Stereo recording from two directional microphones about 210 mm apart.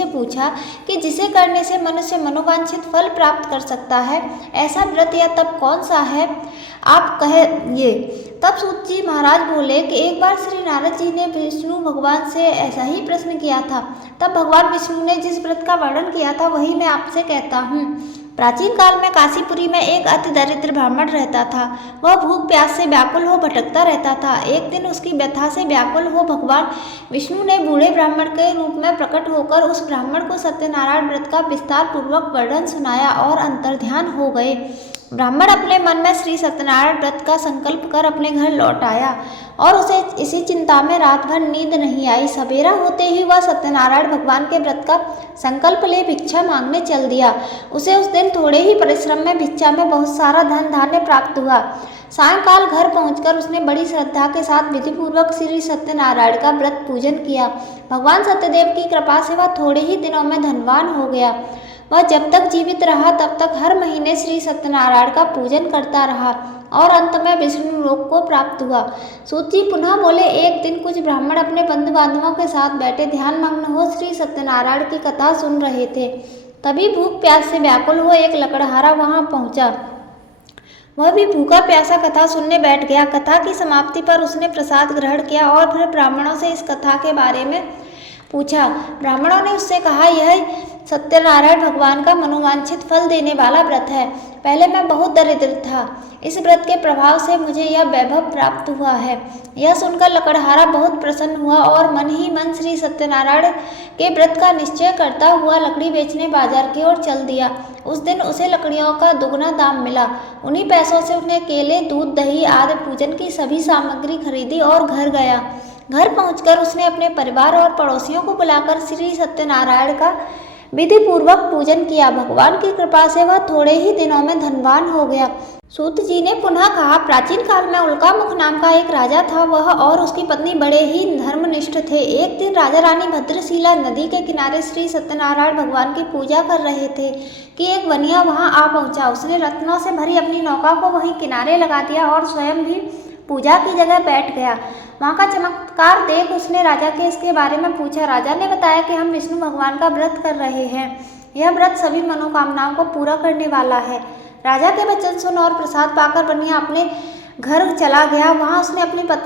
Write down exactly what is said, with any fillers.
पूछा कि जिसे करने से मनुष्य मनोवांछित फल प्राप्त कर सकता है, ऐसा व्रत या तप कौन सा है, आप कहिए। तब सूत जी महाराज बोले कि एक बार श्री नारद जी ने विष्णु भगवान से ऐसा ही प्रश्न किया था। तब भगवान विष्णु ने जिस व्रत का वर्णन किया था वही मैं आपसे कहता हूँ। प्राचीन काल में काशीपुरी में एक अति दरिद्र ब्राह्मण रहता था। वह भूख प्यास से व्याकुल हो भटकता रहता था। एक दिन उसकी व्यथा से व्याकुल हो भगवान विष्णु ने बूढ़े ब्राह्मण के रूप में प्रकट होकर उस ब्राह्मण को सत्यनारायण व्रत का विस्तार पूर्वक वर्णन सुनाया और अंतर्ध्यान हो गए। ब्राह्मण अपने मन में श्री सत्यनारायण व्रत का संकल्प कर अपने घर लौट आया और उसे इसी चिंता में रात भर नींद नहीं आई। सवेरा होते ही वह सत्यनारायण भगवान के व्रत का संकल्प ले भिक्षा मांगने चल दिया। उसे उस दिन थोड़े ही परिश्रम में भिक्षा में बहुत सारा धन धान्य प्राप्त हुआ। सायंकाल घर पहुंचकर उसने बड़ी श्रद्धा के साथ विधिपूर्वक श्री सत्यनारायण का व्रत पूजन किया। भगवान सत्यदेव की कृपा से वह थोड़े ही दिनों में धनवान हो गया। वह जब तक जीवित रहा तब तक हर महीने श्री सत्यनारायण का पूजन करता रहा और अंत में विष्णु लोक को प्राप्त हुआ। सूत जी पुनः बोले, एक दिन कुछ ब्राह्मण अपने बंधु बांधवों के साथ बैठे ध्यान मग्न हो श्री सत्यनारायण की कथा सुन रहे थे। तभी भूख प्यास से व्याकुल हो एक लकड़हारा वहां पहुंचा। वह भी भूखा प्यासा कथा सुनने बैठ गया। कथा की समाप्ति पर उसने प्रसाद ग्रहण किया और फिर ब्राह्मणों से इस कथा के बारे में पूछा। ब्राह्मणों ने उससे कहा, यह सत्यनारायण भगवान का मनोवांछित फल देने वाला व्रत है। पहले मैं बहुत दरिद्र था, इस व्रत के प्रभाव से मुझे यह वैभव प्राप्त हुआ है। यह सुनकर लकड़हारा बहुत प्रसन्न हुआ और मन ही मन श्री सत्यनारायण के व्रत का निश्चय करता हुआ लकड़ी बेचने बाजार की ओर चल दिया। उस दिन उसे लकड़ियों का दुगना दाम मिला। उन्हीं पैसों से उसने केले, दूध, दही आदि पूजन की सभी सामग्री खरीदी और घर गया। घर पहुंचकर उसने अपने परिवार और पड़ोसियों को बुलाकर श्री सत्यनारायण का विधि पूर्वक पूजन किया। भगवान की कृपा से वह थोड़े ही दिनों में धनवान हो गया। सूत जी ने पुनः कहा, प्राचीन काल में उल्कामुख नाम का एक राजा था। वह और उसकी पत्नी बड़े ही धर्मनिष्ठ थे। एक दिन राजा रानी भद्रशिला नदी के किनारे श्री सत्यनारायण भगवान की पूजा कर रहे थे कि एक वनिया वहां आ पहुंचा। उसने रत्नों से भरी अपनी नौका को वहीं किनारे लगा दिया और स्वयं भी पूजा की जगह बैठ गया। वहाँ का चमत्कार देख उसने राजा के इसके बारे में पूछा। राजा ने बताया कि हम विष्णु भगवान का व्रत कर रहे हैं। यह व्रत सभी मनोकामनाओं को पूरा करने वाला है। राजा के वचन सुन और प्रसाद पाकर वनिया अपने घर चला गया। वहाँ उसने अपनी पत्नी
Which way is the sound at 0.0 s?
20° left (ahead or behind).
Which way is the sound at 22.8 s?
30° left (ahead or behind).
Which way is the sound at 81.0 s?
30° left (ahead or behind).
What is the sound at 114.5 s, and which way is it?
A woman's voice, 25° left (ahead or behind).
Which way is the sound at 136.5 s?
20° left (ahead or behind).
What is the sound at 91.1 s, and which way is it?
A woman's voice, 20° left (ahead or behind).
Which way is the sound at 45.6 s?
15° left (ahead or behind).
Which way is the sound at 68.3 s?
25° left (ahead or behind).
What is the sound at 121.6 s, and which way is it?
A woman's voice, 20° left (ahead or behind).